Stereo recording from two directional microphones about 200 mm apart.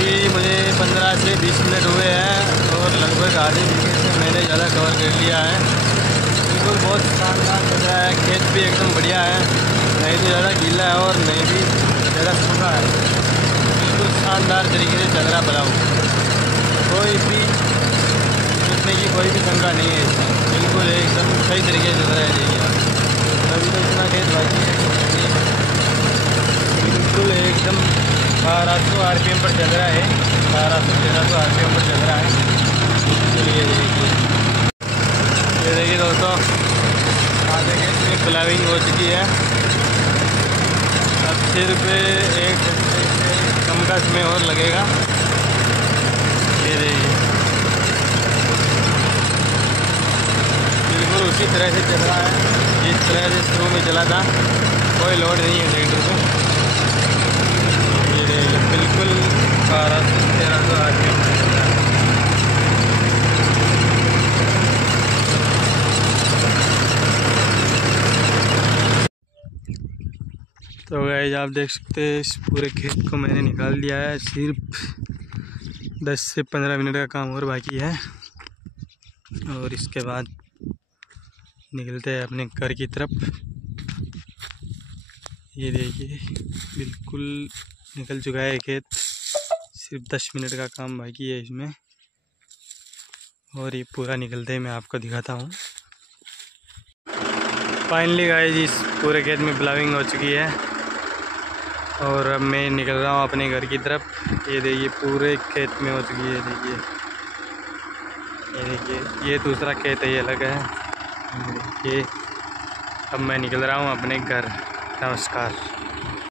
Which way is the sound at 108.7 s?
30° right (ahead or behind).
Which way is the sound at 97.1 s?
30° right (ahead or behind).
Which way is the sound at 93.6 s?
Centre (ahead or behind).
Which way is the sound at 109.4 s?
5° right (ahead or behind).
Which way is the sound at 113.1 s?
Centre (ahead or behind).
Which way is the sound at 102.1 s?
Centre (ahead or behind).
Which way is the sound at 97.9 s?
Centre (ahead or behind).